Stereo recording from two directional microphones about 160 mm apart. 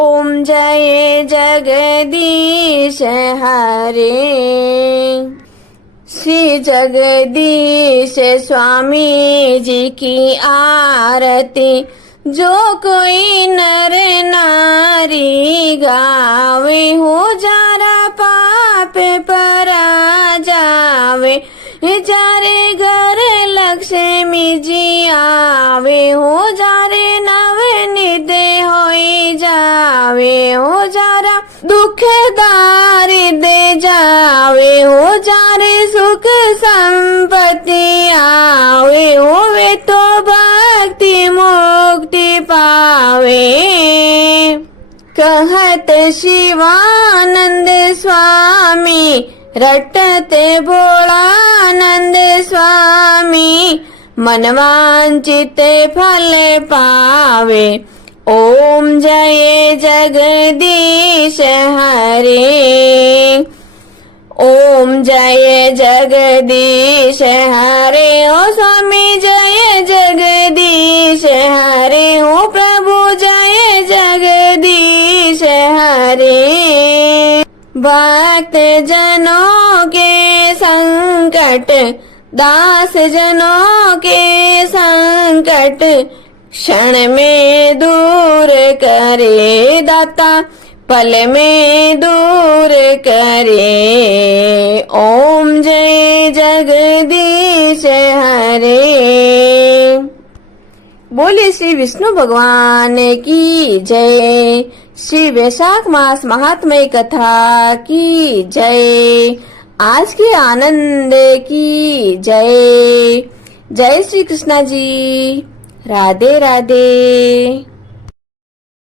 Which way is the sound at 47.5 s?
25° left (ahead or behind).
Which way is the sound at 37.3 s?
30° left (ahead or behind).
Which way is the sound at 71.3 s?
35° left (ahead or behind).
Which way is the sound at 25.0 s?
30° left (ahead or behind).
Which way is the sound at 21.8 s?
30° left (ahead or behind).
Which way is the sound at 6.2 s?
20° left (ahead or behind).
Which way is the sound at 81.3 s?
35° left (ahead or behind).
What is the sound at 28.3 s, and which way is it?
Music, 30° left (ahead or behind).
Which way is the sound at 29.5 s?
30° left (ahead or behind).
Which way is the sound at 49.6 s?
25° left (ahead or behind).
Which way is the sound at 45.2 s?
25° left (ahead or behind).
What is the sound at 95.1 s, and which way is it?
Music, 25° left (ahead or behind).